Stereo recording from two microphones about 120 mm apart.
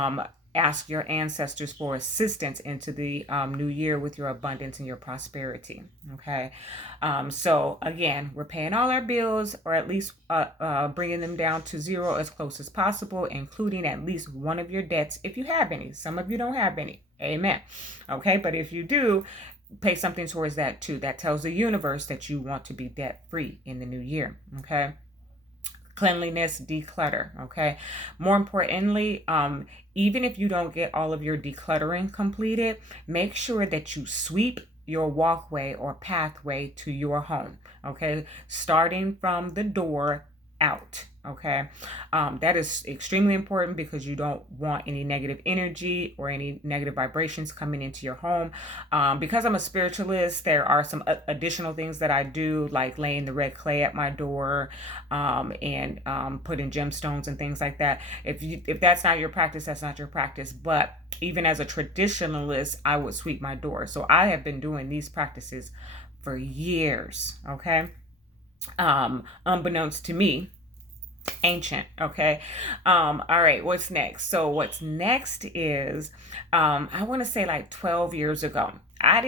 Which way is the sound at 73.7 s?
75° right (ahead or behind).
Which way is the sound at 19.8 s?
65° right (ahead or behind).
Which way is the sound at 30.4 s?
60° right (ahead or behind).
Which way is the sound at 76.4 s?
65° right (ahead or behind).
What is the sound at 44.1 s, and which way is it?
Speech, 45° right (ahead or behind).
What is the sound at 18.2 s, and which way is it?
Speech, 40° right (ahead or behind).